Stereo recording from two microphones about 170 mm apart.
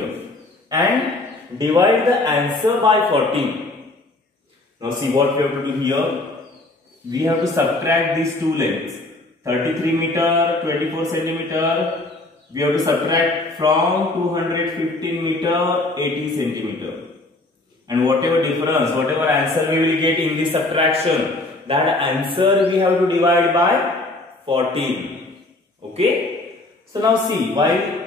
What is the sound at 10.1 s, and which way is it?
A man's voice, 15° right (ahead or behind).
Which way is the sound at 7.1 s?
15° right (ahead or behind).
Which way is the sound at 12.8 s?
20° right (ahead or behind).